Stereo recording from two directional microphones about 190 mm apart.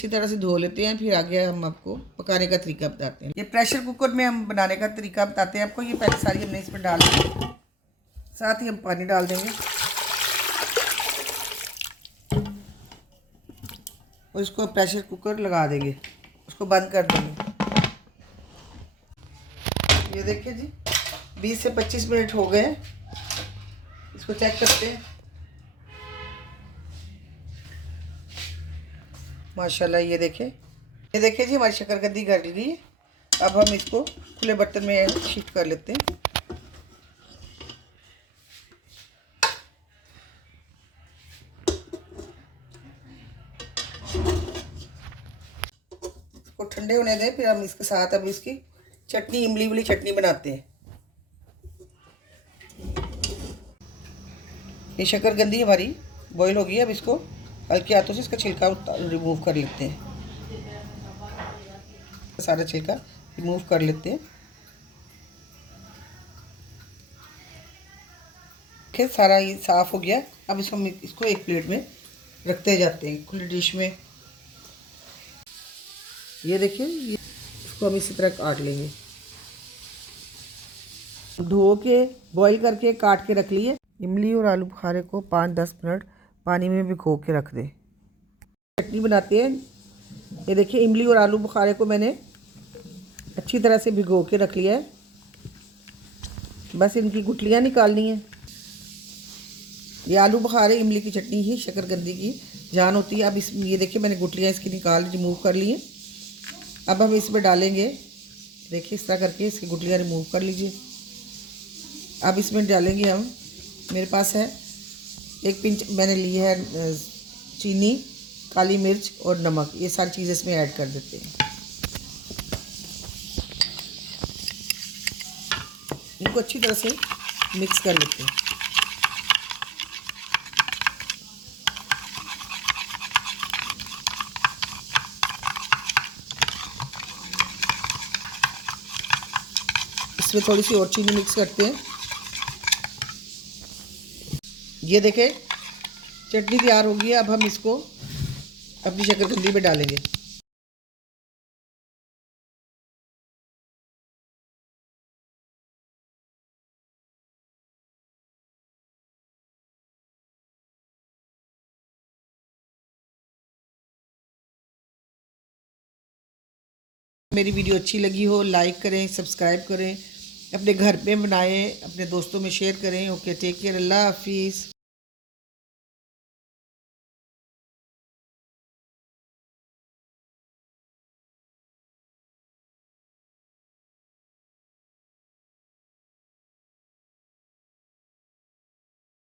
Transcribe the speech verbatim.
अच्छी तरह से धो लेते हैं। फिर आगे हम आपको पकाने का तरीका बताते हैं। ये प्रेशर कुकर में हम बनाने का तरीका बताते हैं आपको। ये पहले सारी हमने इसमें डाल दी, साथ ही हम पानी डाल देंगे और इसको प्रेशर कुकर लगा देंगे, उसको बंद कर देंगे। ये देखिए जी, बीस से पच्चीस मिनट हो गए। इसको चेक करते हैं। माशाल्लाह ये देखें, ये देखिए जी हमारी शकरकंदी गल गई। अब हम इसको खुले बर्तन में शिफ्ट कर लेते हैं। इसको ठंडे होने दें, फिर हम इसके साथ अब इसकी चटनी, इमली वाली चटनी बनाते हैं। ये शकरकंदी हमारी बॉईल हो गई है। अब इसको हल्के हाथों से इसका छिलका रिमूव कर लेते हैं। सारा छिलका रिमूव कर लेते हैं। फिर सारा ये साफ़ हो गया। अब इसको हम इसको एक प्लेट में रखते जाते हैं, खुली डिश में। ये देखिए, ये इसको हम इसी तरह काट लेंगे। धो के बॉईल करके काट के रख लिए। इमली और आलू बुखारे को पाँच दस मिनट पानी में भिगो के रख दें। चटनी बनाते हैं। ये देखिए, इमली और आलू बुखारे को मैंने अच्छी तरह से भिगो के रख लिया है। बस इनकी गुठलियाँ निकालनी है। ये आलू बुखारे इमली की चटनी ही शकरकंदी की जान होती है। अब इस ये देखिए मैंने गुठलियाँ इसकी निकाल रिमूव कर ली हैं। अब हम इसमें डालेंगे, देखिए इस तरह करके इसकी गुठलियाँ रिमूव कर लीजिए। अब इसमें डालेंगे हम, मेरे पास है एक पिंच मैंने ली है चीनी, काली मिर्च और नमक। ये सारी चीज़ें इसमें ऐड कर देते हैं। इनको अच्छी तरह से मिक्स कर लेते हैं। इसमें थोड़ी सी और चीनी मिक्स करते हैं। ये देखें, चटनी तैयार हो गई है। अब हम इसको अपनी शकरकंदी में डालेंगे। मेरी वीडियो अच्छी लगी हो, लाइक करें, सब्सक्राइब करें, अपने घर पे बनाएं, अपने दोस्तों में शेयर करें। ओके, टेक केयर, अल्लाह हाफिज़।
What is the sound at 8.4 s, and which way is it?
Speech, 10° right (ahead or behind).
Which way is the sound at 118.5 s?
25° right (ahead or behind).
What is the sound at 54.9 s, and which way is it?
A woman's voice, 55° left (ahead or behind).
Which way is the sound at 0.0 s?
30° right (ahead or behind).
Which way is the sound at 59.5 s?
60° left (ahead or behind).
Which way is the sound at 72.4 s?
45° left (ahead or behind).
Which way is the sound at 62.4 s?
60° left (ahead or behind).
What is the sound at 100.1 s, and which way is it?
Speech, 30° right (ahead or behind).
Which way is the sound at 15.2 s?
5° right (ahead or behind).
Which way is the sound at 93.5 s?
30° right (ahead or behind).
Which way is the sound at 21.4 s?
45° right (ahead or behind).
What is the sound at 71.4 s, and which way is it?
Speech, 30° left (ahead or behind).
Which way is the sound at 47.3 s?
40° right (ahead or behind).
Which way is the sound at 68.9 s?
55° left (ahead or behind).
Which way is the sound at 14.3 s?
30° right (ahead or behind).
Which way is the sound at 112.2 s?
30° right (ahead or behind).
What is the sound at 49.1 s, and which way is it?
A woman's voice, 40° right (ahead or behind).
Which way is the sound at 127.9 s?
10° left (ahead or behind).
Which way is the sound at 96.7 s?
25° right (ahead or behind).